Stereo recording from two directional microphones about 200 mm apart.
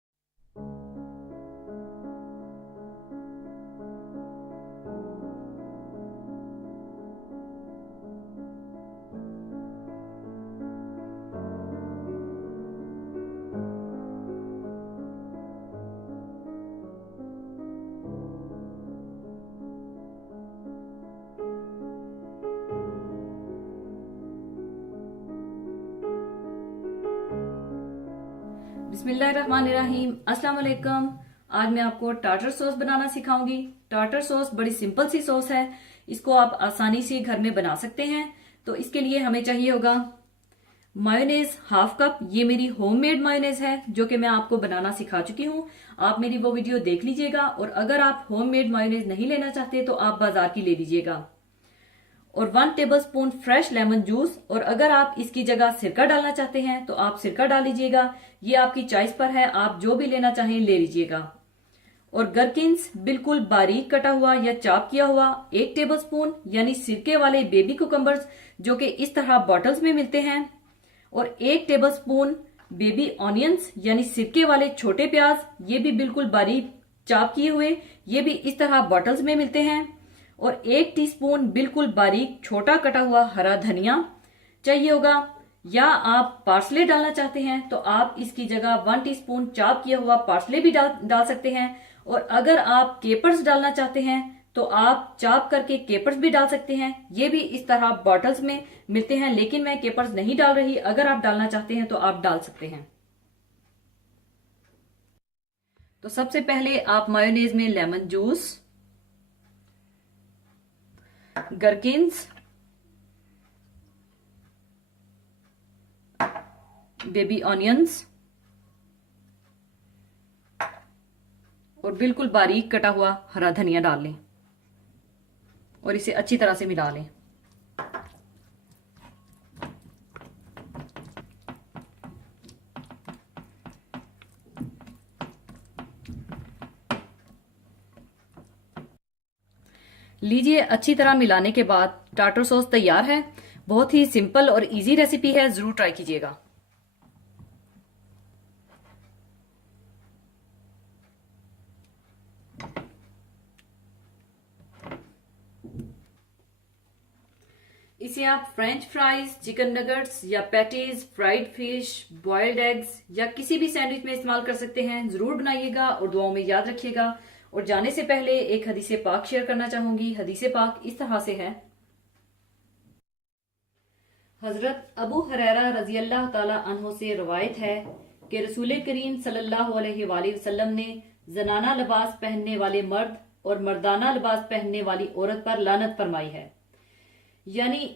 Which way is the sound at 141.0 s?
55° left (ahead or behind).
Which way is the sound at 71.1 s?
55° left (ahead or behind).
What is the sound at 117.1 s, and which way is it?
Speech, 55° right (ahead or behind).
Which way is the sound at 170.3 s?
55° left (ahead or behind).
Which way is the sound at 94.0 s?
55° left (ahead or behind).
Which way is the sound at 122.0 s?
55° right (ahead or behind).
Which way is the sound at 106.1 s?
50° right (ahead or behind).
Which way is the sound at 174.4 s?
40° left (ahead or behind).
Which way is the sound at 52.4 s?
55° left (ahead or behind).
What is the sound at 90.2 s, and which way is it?
Speech, 55° left (ahead or behind).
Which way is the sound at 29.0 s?
55° left (ahead or behind).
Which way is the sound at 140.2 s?
55° left (ahead or behind).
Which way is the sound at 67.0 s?
60° left (ahead or behind).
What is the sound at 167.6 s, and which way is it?
A woman's voice, 50° left (ahead or behind).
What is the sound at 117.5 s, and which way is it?
Speech, 55° right (ahead or behind).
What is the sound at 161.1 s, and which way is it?
A woman's voice, 55° left (ahead or behind).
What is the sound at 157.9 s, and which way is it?
A woman's voice, 50° left (ahead or behind).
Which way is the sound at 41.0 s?
55° left (ahead or behind).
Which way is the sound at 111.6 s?
55° right (ahead or behind).